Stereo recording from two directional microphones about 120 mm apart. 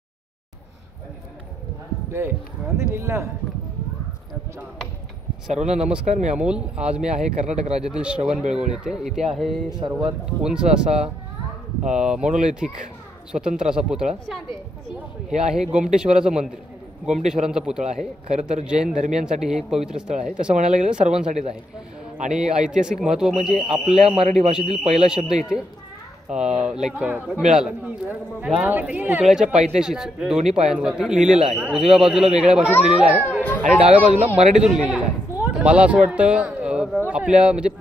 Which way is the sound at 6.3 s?
10° right (ahead or behind).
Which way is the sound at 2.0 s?
20° right (ahead or behind).